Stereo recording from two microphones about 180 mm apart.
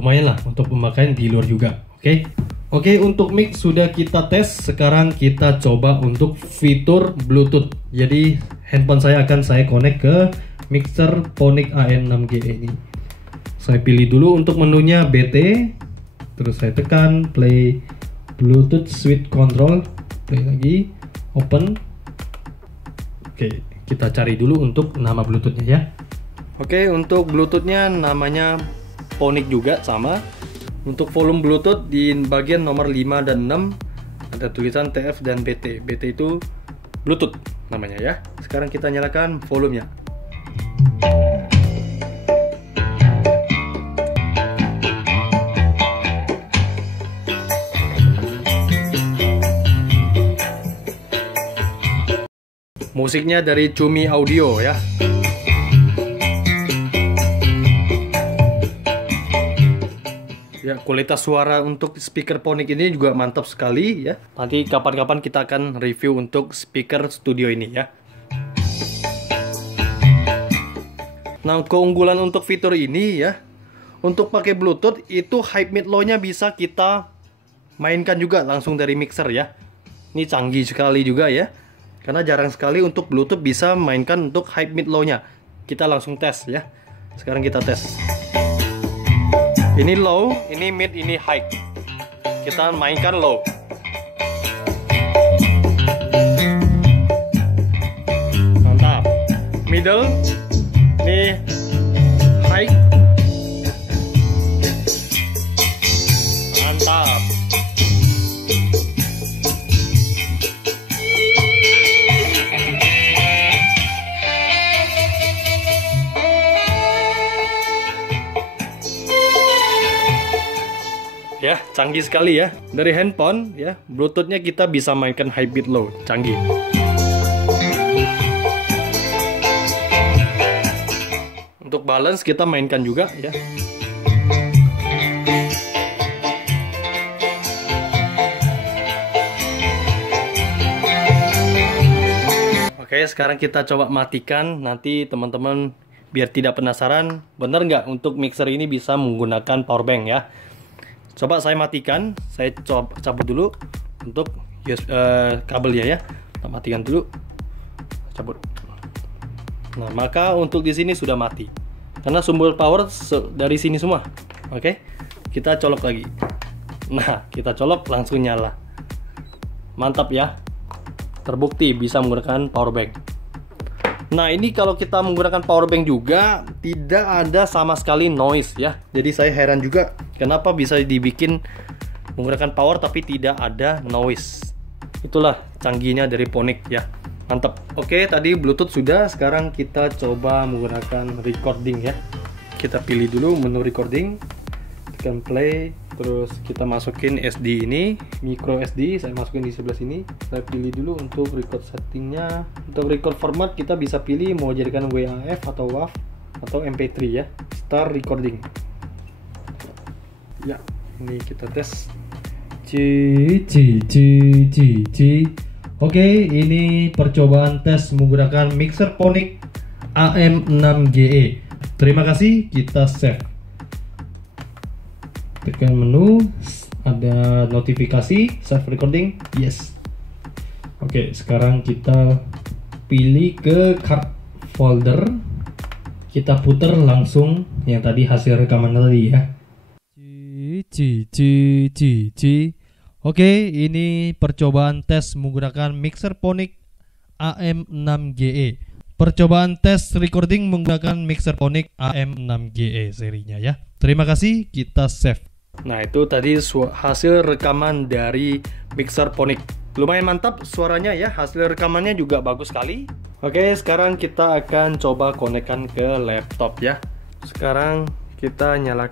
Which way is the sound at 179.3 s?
50° right (ahead or behind).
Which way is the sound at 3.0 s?
35° right (ahead or behind).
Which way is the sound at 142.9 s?
65° right (ahead or behind).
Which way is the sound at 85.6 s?
50° right (ahead or behind).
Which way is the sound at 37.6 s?
60° right (ahead or behind).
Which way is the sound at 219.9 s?
55° right (ahead or behind).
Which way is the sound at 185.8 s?
60° right (ahead or behind).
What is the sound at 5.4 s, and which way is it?
Speech, 55° right (ahead or behind).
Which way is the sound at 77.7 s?
60° right (ahead or behind).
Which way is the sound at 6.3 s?
45° right (ahead or behind).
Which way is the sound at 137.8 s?
35° left (ahead or behind).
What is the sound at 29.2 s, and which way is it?
Speech, 40° right (ahead or behind).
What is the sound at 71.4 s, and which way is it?
Speech, 60° right (ahead or behind).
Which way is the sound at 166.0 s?
Centre (ahead or behind).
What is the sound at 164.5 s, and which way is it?
Speech, 45° right (ahead or behind).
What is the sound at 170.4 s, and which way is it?
Music, centre (ahead or behind).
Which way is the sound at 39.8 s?
Centre (ahead or behind).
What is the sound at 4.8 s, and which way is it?
Speech, 45° right (ahead or behind).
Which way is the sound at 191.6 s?
Centre (ahead or behind).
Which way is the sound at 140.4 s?
10° left (ahead or behind).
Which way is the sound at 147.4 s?
35° right (ahead or behind).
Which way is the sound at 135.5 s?
45° right (ahead or behind).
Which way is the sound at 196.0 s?
55° right (ahead or behind).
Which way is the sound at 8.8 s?
55° right (ahead or behind).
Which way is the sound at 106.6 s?
50° right (ahead or behind).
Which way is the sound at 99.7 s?
60° right (ahead or behind).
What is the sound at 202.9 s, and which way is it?
Speech, 50° right (ahead or behind).